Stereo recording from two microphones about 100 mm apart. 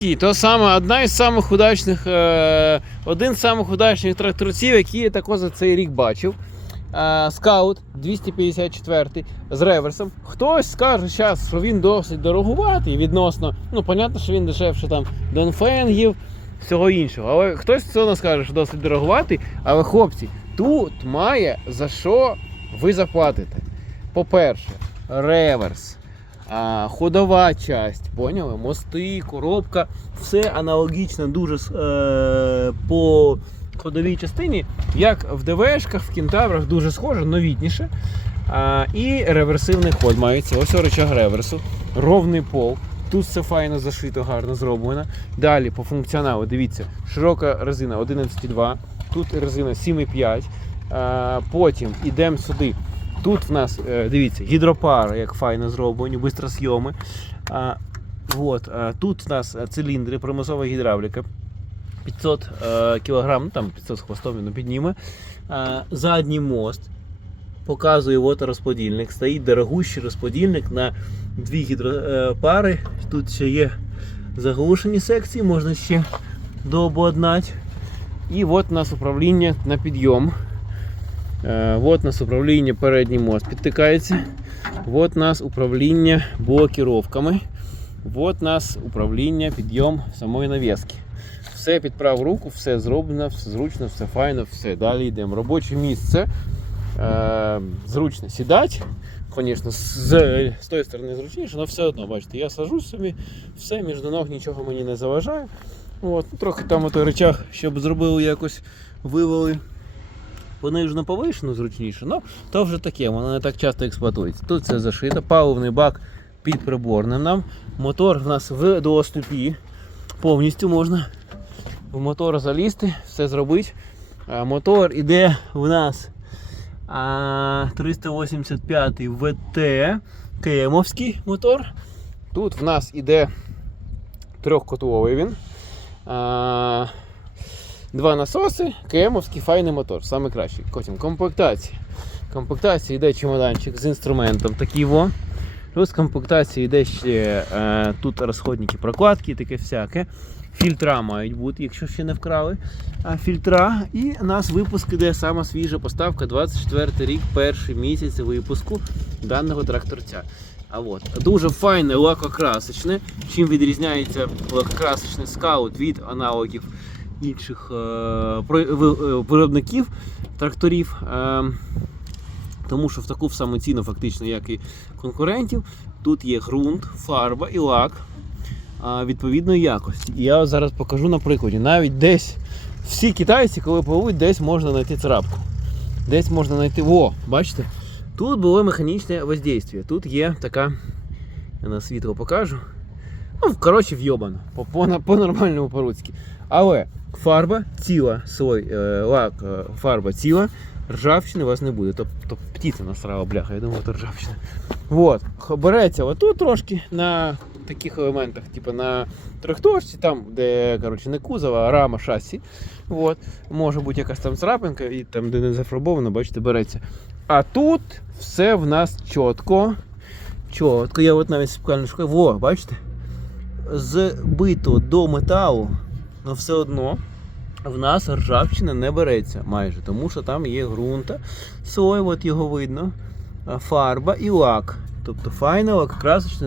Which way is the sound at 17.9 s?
35° left (ahead or behind).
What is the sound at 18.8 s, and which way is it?
Speech, centre (ahead or behind).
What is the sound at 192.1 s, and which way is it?
Speech, 15° right (ahead or behind).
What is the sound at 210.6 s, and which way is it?
Speech, 25° right (ahead or behind).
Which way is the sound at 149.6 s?
20° right (ahead or behind).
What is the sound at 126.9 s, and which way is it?
Speech, 5° left (ahead or behind).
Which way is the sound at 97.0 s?
20° right (ahead or behind).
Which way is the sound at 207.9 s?
15° right (ahead or behind).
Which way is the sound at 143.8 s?
55° right (ahead or behind).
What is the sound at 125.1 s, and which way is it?
Speech, 45° right (ahead or behind).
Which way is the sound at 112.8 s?
90° right.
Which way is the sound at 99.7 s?
20° right (ahead or behind).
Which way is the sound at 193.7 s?
20° right (ahead or behind).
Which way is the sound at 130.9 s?
90° right.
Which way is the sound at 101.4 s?
65° right (ahead or behind).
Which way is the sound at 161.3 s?
15° right (ahead or behind).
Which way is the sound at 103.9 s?
45° right (ahead or behind).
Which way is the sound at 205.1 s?
25° right (ahead or behind).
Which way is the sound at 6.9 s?
45° left (ahead or behind).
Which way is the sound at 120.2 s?
55° right (ahead or behind).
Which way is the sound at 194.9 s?
20° right (ahead or behind).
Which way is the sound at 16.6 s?
15° left (ahead or behind).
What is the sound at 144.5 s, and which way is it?
Speech, 10° left (ahead or behind).